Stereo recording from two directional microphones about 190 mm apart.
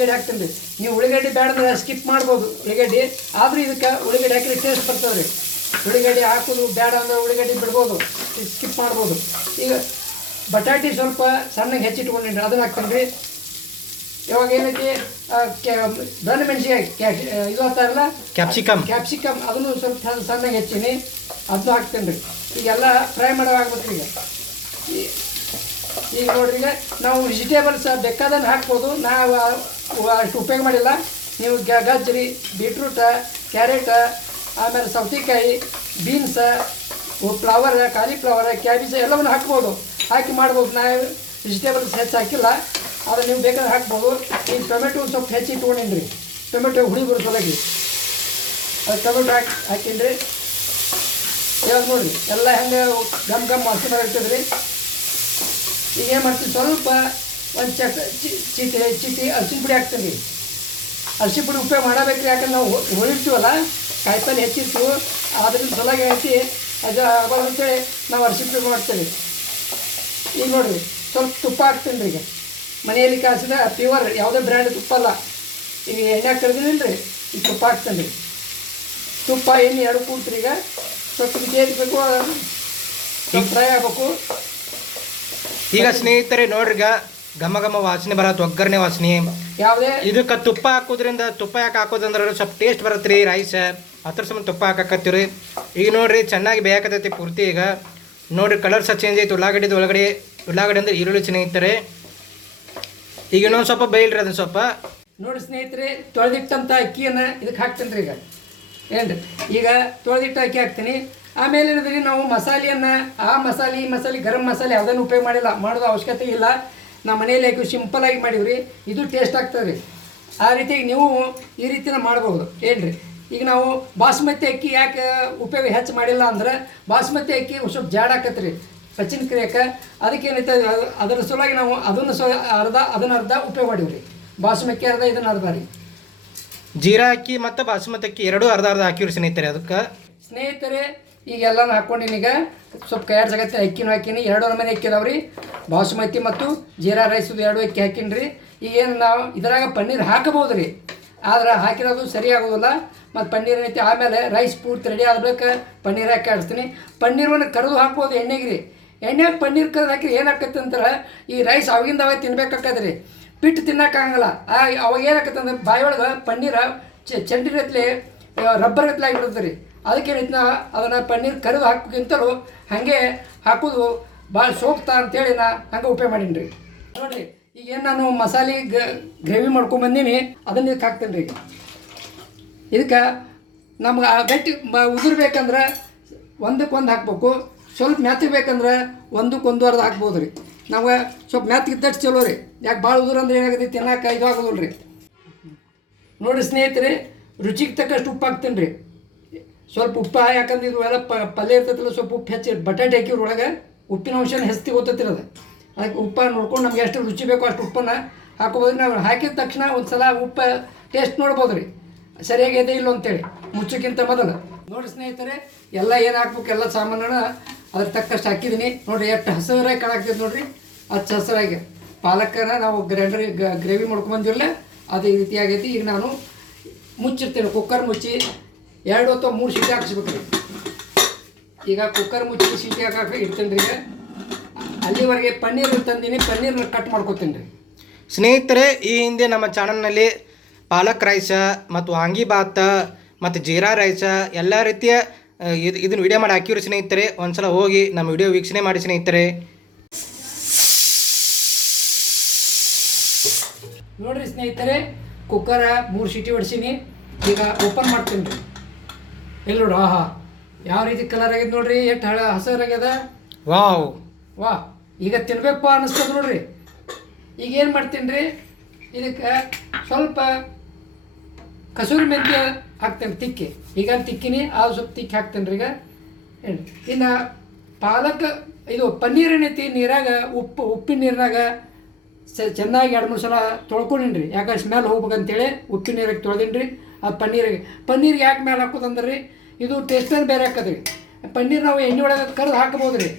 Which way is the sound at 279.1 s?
35° left (ahead or behind).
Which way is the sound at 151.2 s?
30° left (ahead or behind).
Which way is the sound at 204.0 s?
30° left (ahead or behind).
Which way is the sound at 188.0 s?
50° left (ahead or behind).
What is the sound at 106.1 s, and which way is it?
Speech, 40° left (ahead or behind).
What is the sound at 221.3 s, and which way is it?
Speech, 35° left (ahead or behind).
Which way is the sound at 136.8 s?
5° left (ahead or behind).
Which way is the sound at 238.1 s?
Centre (ahead or behind).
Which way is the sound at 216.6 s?
25° left (ahead or behind).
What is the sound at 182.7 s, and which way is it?
Speech, 45° left (ahead or behind).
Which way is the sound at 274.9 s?
30° left (ahead or behind).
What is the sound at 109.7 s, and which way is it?
Speech, 45° left (ahead or behind).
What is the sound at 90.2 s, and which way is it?
Speech, 5° left (ahead or behind).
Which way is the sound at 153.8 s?
30° left (ahead or behind).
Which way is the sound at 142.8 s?
30° left (ahead or behind).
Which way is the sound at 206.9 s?
30° left (ahead or behind).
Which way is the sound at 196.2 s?
40° left (ahead or behind).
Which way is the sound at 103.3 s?
5° left (ahead or behind).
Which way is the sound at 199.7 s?
40° left (ahead or behind).